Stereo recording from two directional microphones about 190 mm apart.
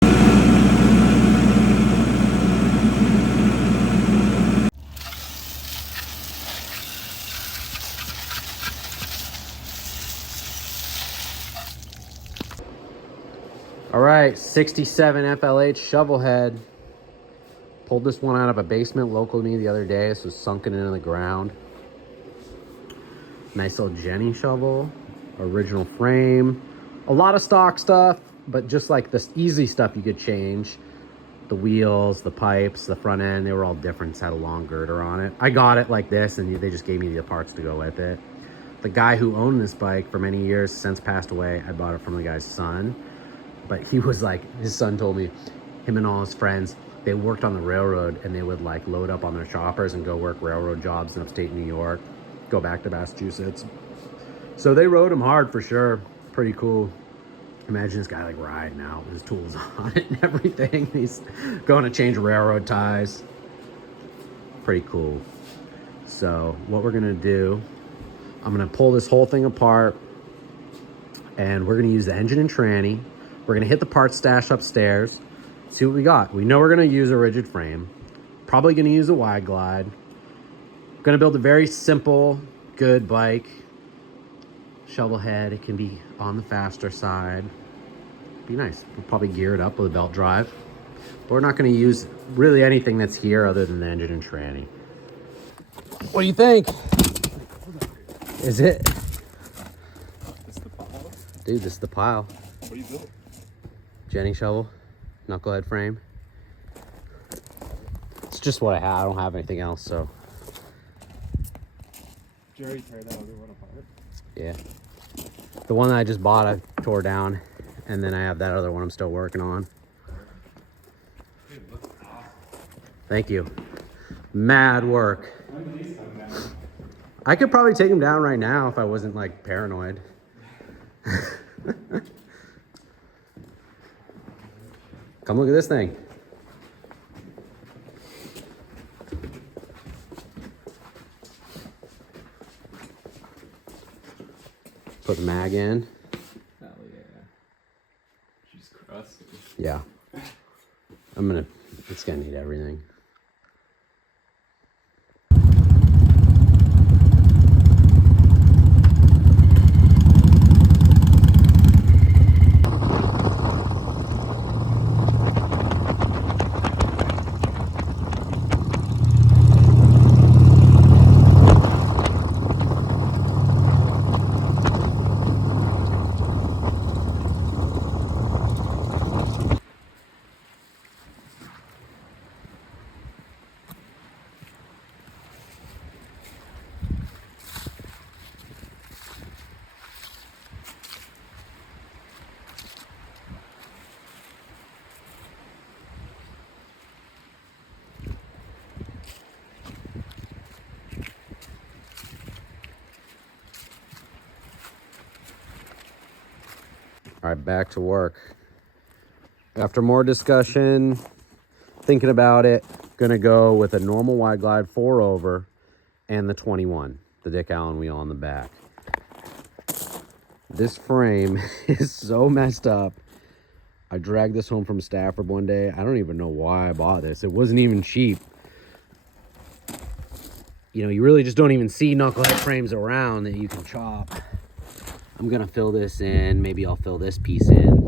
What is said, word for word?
All right, sixty-seven F L H shovel head. Pulled this one out of a basement local to me the other day. This was sunken into the ground. Nice little Jenny shovel. Original frame. A lot of stock stuff, but just like this easy stuff you could change. The wheels, the pipes, the front end, they were all different. It had a long girder on it. I got it like this, and they just gave me the parts to go with it. The guy who owned this bike for many years, since passed away. I bought it from the guy's son. But he was like, his son told me, him and all his friends, they worked on the railroad, and they would like load up on their choppers and go work railroad jobs in upstate New York, go back to Massachusetts. So they rode him hard for sure. Pretty cool. Imagine this guy like riding out with his tools on it and everything. He's going to change railroad ties. Pretty cool. So what we're gonna do, I'm gonna pull this whole thing apart, and we're gonna use the engine and tranny. We're gonna hit the parts stash upstairs, see what we got. We know we're gonna use a rigid frame, probably gonna use a wide glide. Gonna build a very simple, good bike. Shovel head, it can be on the faster side. Be nice. We'll probably gear it up with a belt drive. But we're not gonna use really anything that's here other than the engine and tranny. What do you think? Is it? This the pile? Dude, this is the pile. What do you build? Jenny shovel, knucklehead frame. It's just what I have. I don't have anything else, so. Jerry tear that other one apart? Yeah. The one that I just bought, I tore down, and then I have that other one I'm still working on. Dude, it looks awesome. Thank you. Mad work. When do these come down? I could probably take them down right now if I wasn't like paranoid. Come look at this thing. Put the mag in. Hell yeah. She's crusty. Yeah. I'm gonna, it's gonna need everything. All right, back to work. After more discussion, thinking about it, gonna go with a normal wide glide four over and the twenty-one, the Dick Allen wheel on the back. This frame is so messed up. I dragged this home from Stafford one day. I don't even know why I bought this. It wasn't even cheap. You know, you really just don't even see knucklehead frames around that you can chop. I'm gonna fill this in. Maybe I'll fill this piece in.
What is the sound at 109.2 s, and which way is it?
Speech, 90° right.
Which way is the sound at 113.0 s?
Centre (ahead or behind).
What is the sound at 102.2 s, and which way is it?
Zipper, centre (ahead or behind).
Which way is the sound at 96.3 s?
30° left (ahead or behind).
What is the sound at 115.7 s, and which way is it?
Speech, 90° right.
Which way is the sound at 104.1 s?
90° right.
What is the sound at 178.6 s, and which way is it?
Vehicle, 15° left (ahead or behind).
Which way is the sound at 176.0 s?
20° right (ahead or behind).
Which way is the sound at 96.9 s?
Centre (ahead or behind).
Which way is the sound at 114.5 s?
Centre (ahead or behind).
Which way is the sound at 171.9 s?
20° right (ahead or behind).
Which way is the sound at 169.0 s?
15° right (ahead or behind).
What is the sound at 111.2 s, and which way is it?
Clip-clop, centre (ahead or behind).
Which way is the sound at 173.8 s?
20° right (ahead or behind).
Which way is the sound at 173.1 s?
15° left (ahead or behind).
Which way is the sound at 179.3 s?
15° left (ahead or behind).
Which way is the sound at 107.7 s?
15° left (ahead or behind).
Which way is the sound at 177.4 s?
20° right (ahead or behind).